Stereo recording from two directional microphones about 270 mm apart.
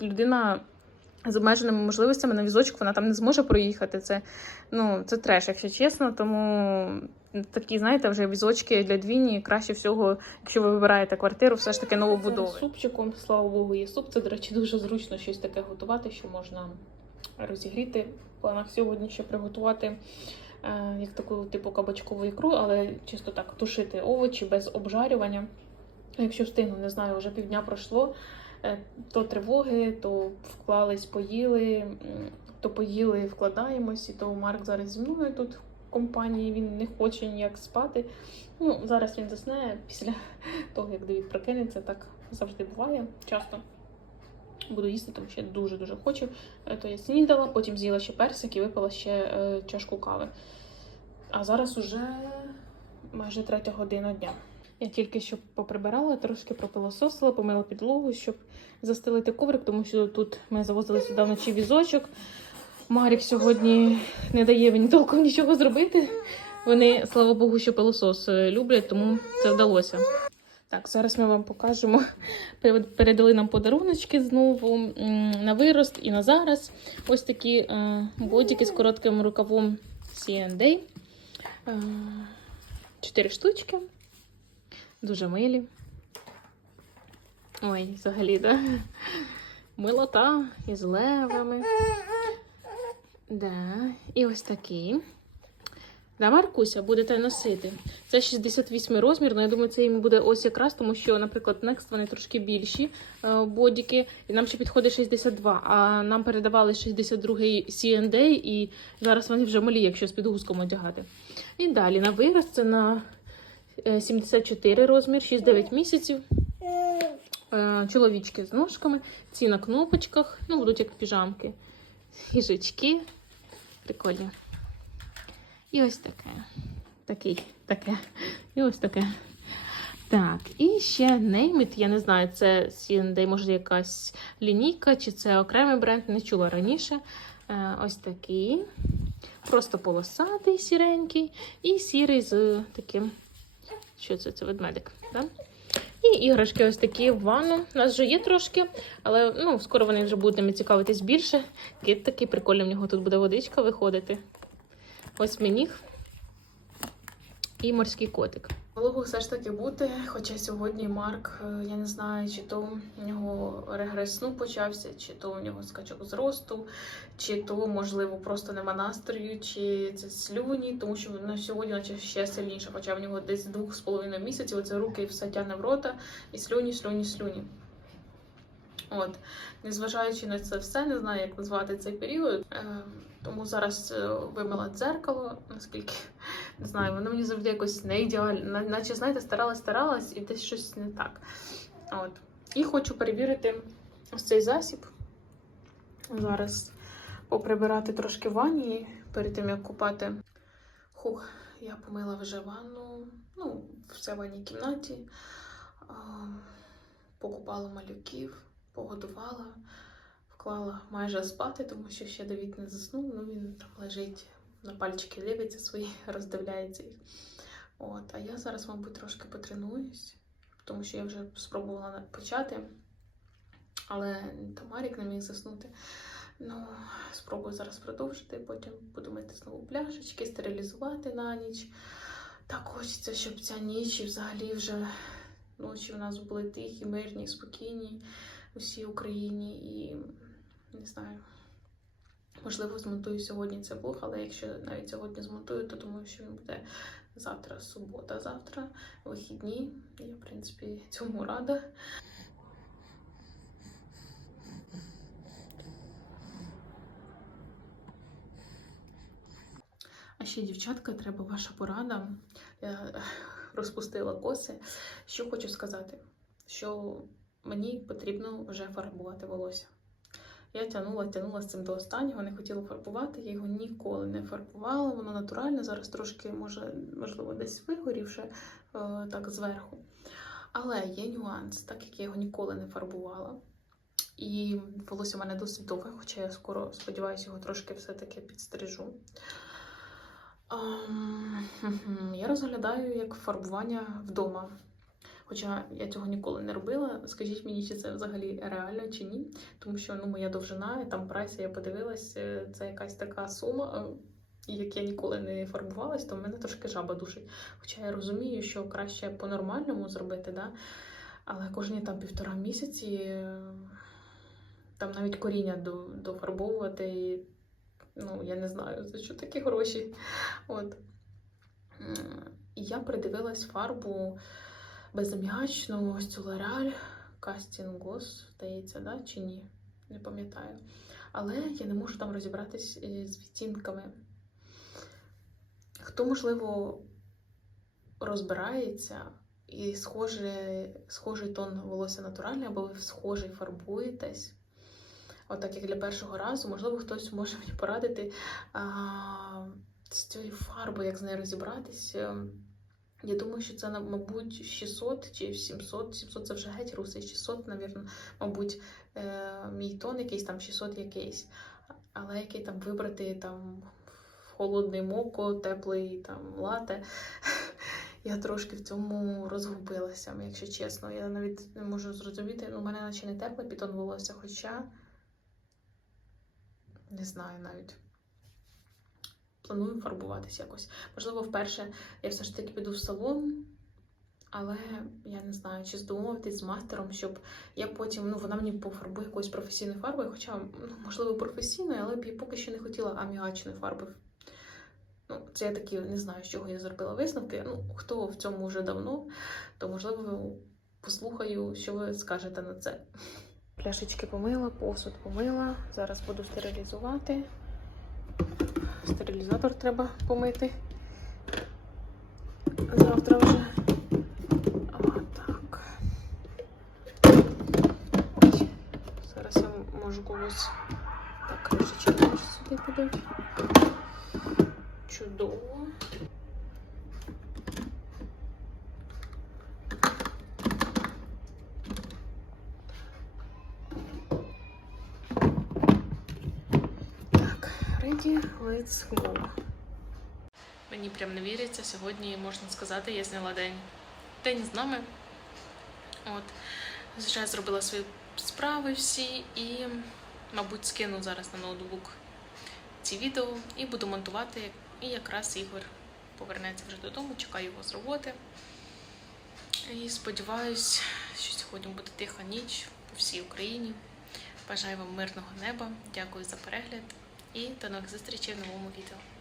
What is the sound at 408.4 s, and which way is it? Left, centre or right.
A woman's voice, centre.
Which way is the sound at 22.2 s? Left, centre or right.
Right.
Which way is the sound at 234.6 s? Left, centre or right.
Centre.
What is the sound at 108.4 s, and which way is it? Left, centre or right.
Speech, centre.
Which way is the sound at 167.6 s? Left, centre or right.
Centre.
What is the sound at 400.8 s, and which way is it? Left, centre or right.
A woman's voice, centre.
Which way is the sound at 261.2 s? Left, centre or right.
Centre.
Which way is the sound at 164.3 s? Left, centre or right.
Centre.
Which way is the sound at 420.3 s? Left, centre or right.
Centre.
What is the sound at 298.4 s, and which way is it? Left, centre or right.
Speech, centre.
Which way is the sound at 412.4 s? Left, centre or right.
Centre.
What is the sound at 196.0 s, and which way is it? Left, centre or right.
A woman's voice, centre.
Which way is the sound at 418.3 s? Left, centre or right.
Centre.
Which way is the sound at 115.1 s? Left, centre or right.
Right.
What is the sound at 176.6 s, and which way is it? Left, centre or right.
Speech, centre.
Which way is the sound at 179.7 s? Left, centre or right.
Centre.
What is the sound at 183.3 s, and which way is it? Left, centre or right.
Speech, centre.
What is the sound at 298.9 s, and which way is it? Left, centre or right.
Speech, centre.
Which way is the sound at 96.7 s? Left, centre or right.
Centre.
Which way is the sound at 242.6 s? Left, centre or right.
Centre.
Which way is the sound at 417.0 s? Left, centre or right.
Centre.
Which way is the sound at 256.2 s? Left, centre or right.
Centre.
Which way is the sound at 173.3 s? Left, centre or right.
Centre.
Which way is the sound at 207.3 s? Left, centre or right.
Centre.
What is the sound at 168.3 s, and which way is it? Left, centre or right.
Speech, centre.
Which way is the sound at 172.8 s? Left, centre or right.
Centre.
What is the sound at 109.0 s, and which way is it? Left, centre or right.
Speech, centre.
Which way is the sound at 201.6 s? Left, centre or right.
Centre.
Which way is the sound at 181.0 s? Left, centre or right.
Centre.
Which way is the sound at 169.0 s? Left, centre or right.
Centre.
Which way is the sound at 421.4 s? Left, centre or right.
Centre.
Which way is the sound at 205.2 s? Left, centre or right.
Centre.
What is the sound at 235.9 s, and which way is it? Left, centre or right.
Speech, centre.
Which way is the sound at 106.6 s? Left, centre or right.
Centre.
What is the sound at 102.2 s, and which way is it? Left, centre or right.
Speech, right.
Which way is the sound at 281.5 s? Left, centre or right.
Centre.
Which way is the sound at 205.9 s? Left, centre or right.
Centre.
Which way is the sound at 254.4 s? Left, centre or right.
Centre.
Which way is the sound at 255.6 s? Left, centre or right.
Centre.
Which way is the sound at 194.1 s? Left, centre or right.
Centre.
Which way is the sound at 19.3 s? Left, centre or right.
Right.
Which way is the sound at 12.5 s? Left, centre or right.
Centre.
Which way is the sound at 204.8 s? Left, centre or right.
Centre.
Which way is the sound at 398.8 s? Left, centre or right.
Centre.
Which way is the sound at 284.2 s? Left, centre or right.
Centre.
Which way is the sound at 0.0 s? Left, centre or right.
Centre.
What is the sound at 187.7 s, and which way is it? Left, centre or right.
Speech, centre.